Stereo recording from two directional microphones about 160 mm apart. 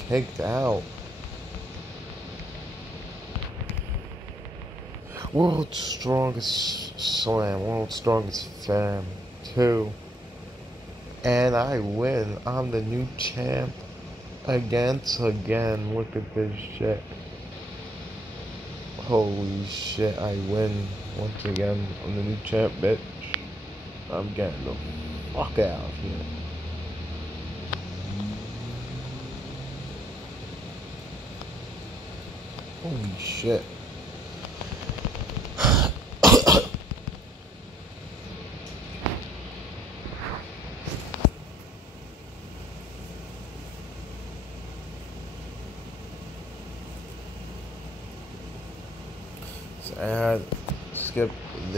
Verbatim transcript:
kicked out. World's Strongest Slam, World's Strongest Fam two. And I win. I'm the new champ. Against again. Look at this shit. Holy shit, I win. Once again, I'm the new champ, bitch. I'm getting the fuck out of here. Holy shit. So I had skipped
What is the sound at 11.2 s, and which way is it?
Speech, 20° right (ahead or behind).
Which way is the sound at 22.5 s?
10° right (ahead or behind).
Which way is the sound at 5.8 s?
25° right (ahead or behind).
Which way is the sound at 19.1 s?
20° right (ahead or behind).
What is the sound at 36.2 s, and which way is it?
Cough, 25° right (ahead or behind).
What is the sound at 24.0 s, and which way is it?
Speech, 10° right (ahead or behind).